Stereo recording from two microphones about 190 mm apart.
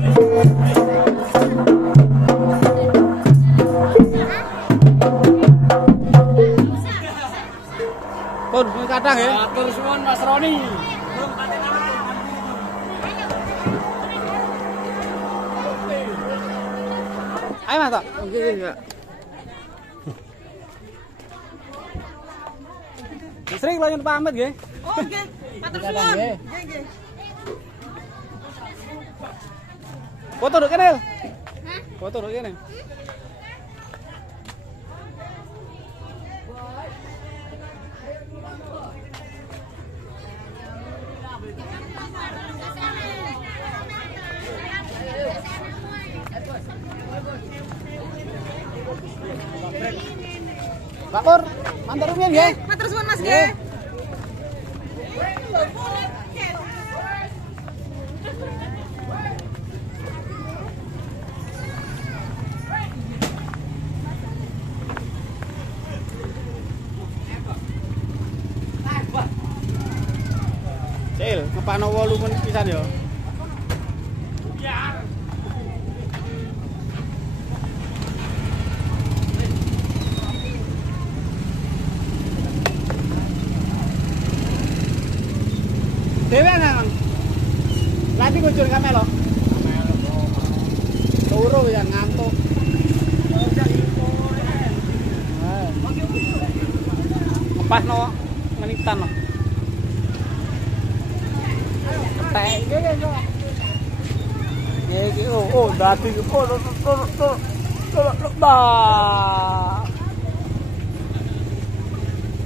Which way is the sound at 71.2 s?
Centre (ahead or behind).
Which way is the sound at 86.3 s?
55° right (ahead or behind).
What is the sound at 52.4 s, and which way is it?
Speech, 60° right (ahead or behind).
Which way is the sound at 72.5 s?
5° right (ahead or behind).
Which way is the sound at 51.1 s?
20° right (ahead or behind).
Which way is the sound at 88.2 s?
50° right (ahead or behind).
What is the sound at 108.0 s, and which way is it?
Speech, 10° left (ahead or behind).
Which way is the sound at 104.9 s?
15° left (ahead or behind).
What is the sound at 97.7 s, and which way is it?
Speech, 5° right (ahead or behind).